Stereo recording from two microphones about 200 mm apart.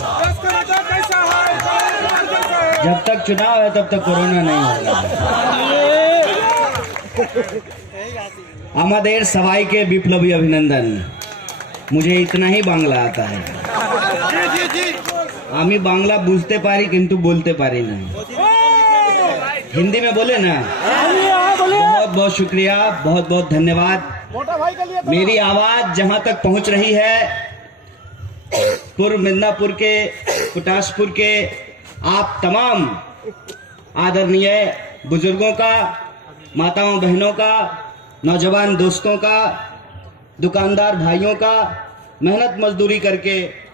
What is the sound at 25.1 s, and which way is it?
A man's voice, 55° left (ahead or behind).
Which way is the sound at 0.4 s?
55° left (ahead or behind).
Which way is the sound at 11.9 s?
55° left (ahead or behind).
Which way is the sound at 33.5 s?
55° left (ahead or behind).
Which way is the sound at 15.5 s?
55° left (ahead or behind).